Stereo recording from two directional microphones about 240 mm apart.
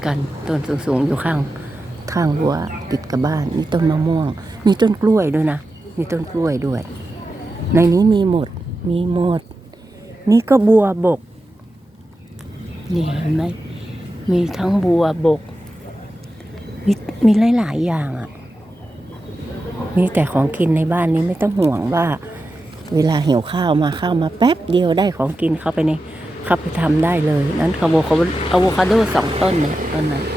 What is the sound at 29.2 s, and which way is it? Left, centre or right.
Speech, right.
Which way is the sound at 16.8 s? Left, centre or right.
Centre.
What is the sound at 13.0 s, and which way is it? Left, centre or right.
Speech, centre.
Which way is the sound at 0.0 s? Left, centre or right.
Centre.